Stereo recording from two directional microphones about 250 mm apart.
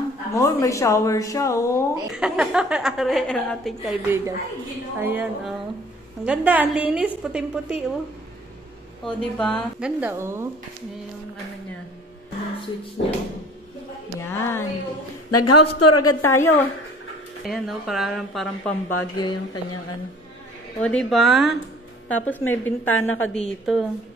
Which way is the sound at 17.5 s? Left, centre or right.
Centre.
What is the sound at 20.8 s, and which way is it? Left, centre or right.
A woman's voice, centre.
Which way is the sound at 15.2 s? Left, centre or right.
Left.